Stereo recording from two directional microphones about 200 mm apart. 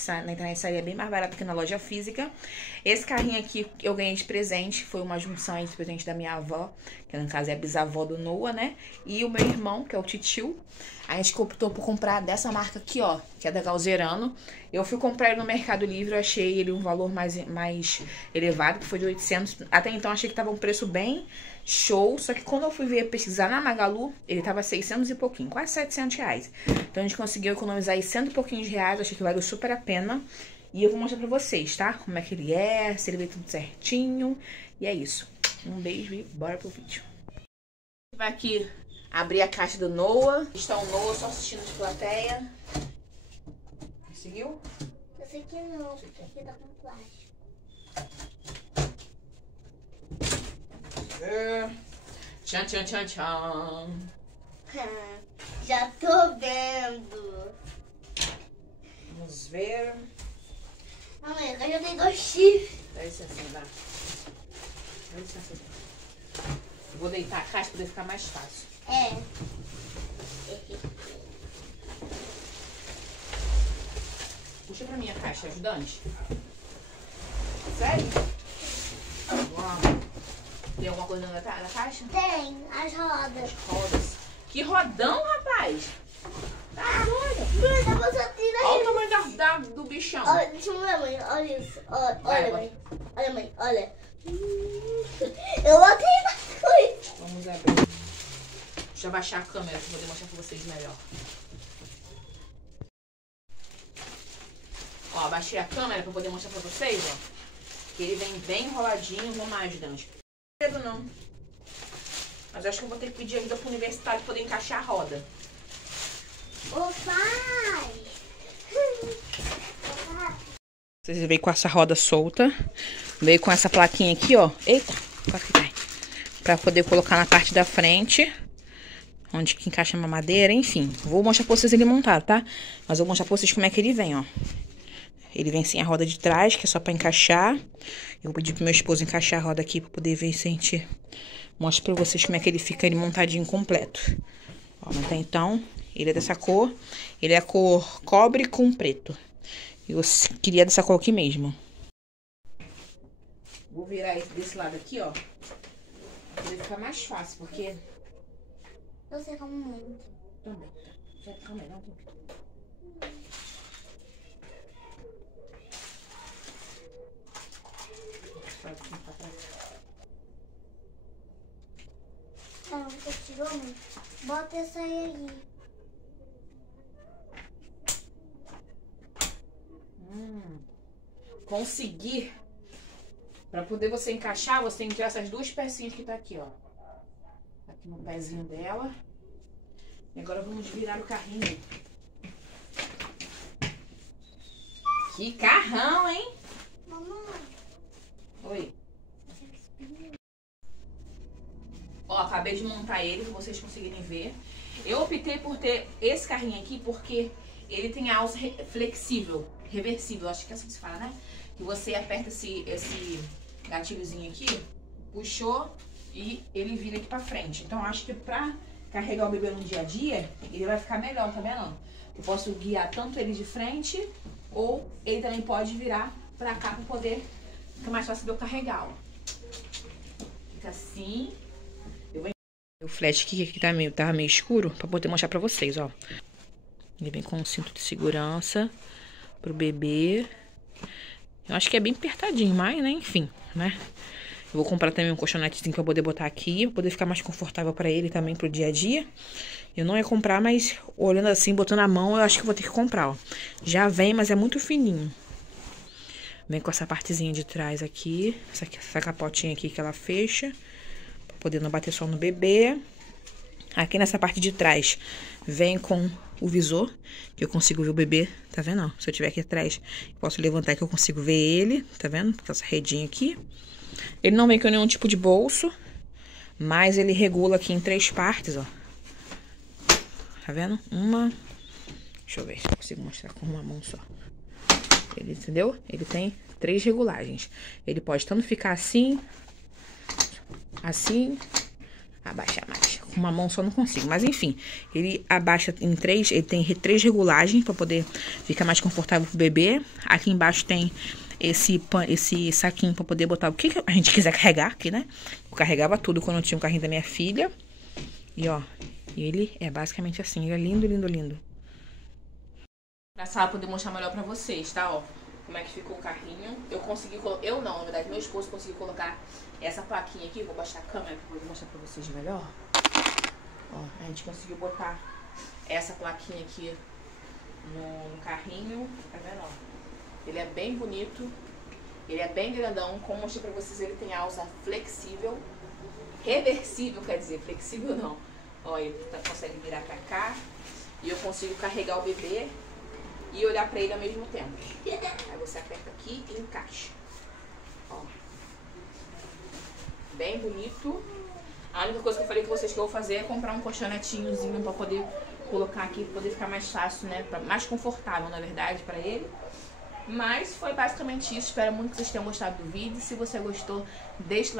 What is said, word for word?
Na internet sairia bem mais barato que na loja física. Esse carrinho aqui eu ganhei de presente, foi uma junção de presente da minha avó, que no caso é a bisavó do Noah, né? E o meu irmão, que é o titio. A gente optou por comprar dessa marca aqui, ó, que é da Galzerano. Eu fui comprar ele no Mercado Livre, eu achei ele um valor mais, mais elevado, que foi de oitocentos. Até então achei que tava um preço bem show, só que quando eu fui ver pesquisar na Magalu, ele tava seiscentos e pouquinho, quase setecentos reais. Então a gente conseguiu economizar aí cento e pouquinhos reais, achei que valeu super a pena. E eu vou mostrar pra vocês, tá? Como é que ele é, se ele veio tudo certinho. E é isso. Um beijo e bora pro vídeo. Vai aqui abrir a caixa do Noah. Está o Noah só assistindo de plateia. Conseguiu? Esse aqui não, esse aqui tá com plástico. É. Tchan, tchan, tchan, tchan. Já tô vendo. Vamos ver. Mamãe, eu já tenho dois chifres. Dá licença, dá. Dá licença. Vou deitar a caixa pra poder ficar mais fácil. É. Puxa pra mim a caixa, ajudante. Sério? Vamos. Tem alguma coisa na, na caixa? Tem, as rodas. As rodas. Que rodão, rapaz! Tá doido? Mãe, você tira aí. Olha o tamanho da, da, do bichão. Olha, deixa eu ver, mãe. Olha isso. Olha, vai, olha, mãe. Olha, mãe. Olha. Eu botei na coisa. Vamos abrir. Deixa eu abaixar a câmera pra poder mostrar pra vocês melhor. Ó, abaixei a câmera pra poder mostrar pra vocês, ó. Que ele vem bem enroladinho. Vamos mais, Danjo. Não medo não. Mas acho que eu vou ter que pedir ajuda pro universitário pra poder encaixar a roda. Ô, pai! Vocês veio com essa roda solta. Veio com essa plaquinha aqui, ó. Eita! Quase que cai. Pra poder colocar na parte da frente. Onde que encaixa uma madeira, enfim. Vou mostrar pra vocês ele montado, tá? Mas eu vou mostrar pra vocês como é que ele vem, ó. Ele vem sem a roda de trás, que é só pra encaixar. Eu vou pedir pro meu esposo encaixar a roda aqui pra poder ver se a gente mostra pra vocês como é que ele fica ele montadinho completo. Ó, até então, ele é dessa cor. Ele é a cor cobre com preto. Eu queria dessa cor aqui mesmo. Vou virar esse desse lado aqui, ó. Pra ele ficar mais fácil, porque... Eu sei como muito. Também. Já calma aí, não, não. Não, você tirou, mãe? Bota essa aí aí. Hum. Conseguir. Pra poder você encaixar, você tem que tirar essas duas pecinhas que tá aqui, ó. Aqui no pezinho dela. E agora vamos virar o carrinho. Que carrão, hein? Mamãe. Oi. Ó, acabei de montar ele, pra vocês conseguirem ver. Eu optei por ter esse carrinho aqui porque ele tem a alça flexível, reversível. Acho que é assim que se fala, né? Que você aperta esse, esse gatilhozinho aqui, puxou e ele vira aqui pra frente. Então, acho que pra carregar o bebê no dia a dia, ele vai ficar melhor, tá vendo? Eu posso guiar tanto ele de frente, ou ele também pode virar pra cá pra poder ficar mais fácil de eu carregar, ó. Fica assim. Eu vou... O flash aqui que tá meio, tava meio escuro, pra poder mostrar pra vocês, ó. Ele vem com um cinto de segurança pro bebê. Eu acho que é bem apertadinho, mas, né, enfim, né. Eu vou comprar também um colchonetezinho pra poder botar aqui, pra poder ficar mais confortável pra ele também, pro dia a dia. Eu não ia comprar, mas olhando assim, botando a mão, eu acho que vou ter que comprar, ó. Já vem, mas é muito fininho. Vem com essa partezinha de trás aqui, essa, aqui, essa capotinha aqui que ela fecha, pra poder não bater só no bebê. Aqui nessa parte de trás, vem com o visor, que eu consigo ver o bebê, tá vendo? Se eu tiver aqui atrás, posso levantar que eu consigo ver ele, tá vendo? Com essa redinha aqui. Ele não vem com nenhum tipo de bolso, mas ele regula aqui em três partes, ó. Tá vendo? Uma... Deixa eu ver se eu consigo mostrar com uma mão só. Ele, entendeu? Ele tem três regulagens. Ele pode tanto ficar assim, assim, abaixar mais. Com uma mão só não consigo. Mas enfim, ele abaixa em três, ele tem três regulagens para poder ficar mais confortável pro bebê. Aqui embaixo tem esse, esse saquinho para poder botar o que a gente quiser carregar aqui, né? Eu carregava tudo quando eu tinha o carrinho da minha filha. E ó, ele é basicamente assim. Ele é lindo, lindo, lindo. Pra sala poder mostrar melhor pra vocês, tá? Ó, como é que ficou o carrinho. Eu consegui colocar, eu não, na verdade, meu esposo conseguiu colocar essa plaquinha aqui. Vou baixar a câmera pra poder mostrar pra vocês melhor. Ó, a gente conseguiu botar essa plaquinha aqui no, no carrinho. Tá vendo, ó? Ele é bem bonito. Ele é bem grandão. Como eu mostrei pra vocês, ele tem alça flexível. Reversível, quer dizer, flexível não. Ó, ele tá, consegue virar pra cá. E eu consigo carregar o bebê e olhar pra ele ao mesmo tempo. Aí você aperta aqui e encaixa. Ó. Bem bonito. A única coisa que eu falei com vocês que eu vou fazer é comprar um colchonetinhozinho pra poder colocar aqui, pra poder ficar mais fácil, né? Pra, mais confortável, na verdade, pra ele. Mas foi basicamente isso. Espero muito que vocês tenham gostado do vídeo. Se você gostou, deixa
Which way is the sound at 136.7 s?
5° right (ahead or behind).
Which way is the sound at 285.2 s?
5° left (ahead or behind).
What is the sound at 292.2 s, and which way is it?
Speech, 5° left (ahead or behind).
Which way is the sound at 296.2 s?
5° right (ahead or behind).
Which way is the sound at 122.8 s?
25° right (ahead or behind).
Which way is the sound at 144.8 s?
Centre (ahead or behind).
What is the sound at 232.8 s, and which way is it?
Speech, 10° right (ahead or behind).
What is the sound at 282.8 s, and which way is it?
Speech, 5° left (ahead or behind).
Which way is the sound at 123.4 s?
10° right (ahead or behind).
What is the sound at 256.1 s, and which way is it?
Speech, 5° right (ahead or behind).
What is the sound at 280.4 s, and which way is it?
Speech, centre (ahead or behind).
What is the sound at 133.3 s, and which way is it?
Speech, 15° right (ahead or behind).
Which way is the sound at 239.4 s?
Centre (ahead or behind).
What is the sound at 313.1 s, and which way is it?
Speech, centre (ahead or behind).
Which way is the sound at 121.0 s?
10° right (ahead or behind).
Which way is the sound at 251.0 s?
5° right (ahead or behind).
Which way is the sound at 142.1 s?
20° right (ahead or behind).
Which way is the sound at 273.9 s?
15° right (ahead or behind).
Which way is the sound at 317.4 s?
Centre (ahead or behind).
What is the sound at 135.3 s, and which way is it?
Speech, 5° right (ahead or behind).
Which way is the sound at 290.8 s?
5° left (ahead or behind).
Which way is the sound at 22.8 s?
10° right (ahead or behind).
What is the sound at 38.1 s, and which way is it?
A woman's voice, 5° left (ahead or behind).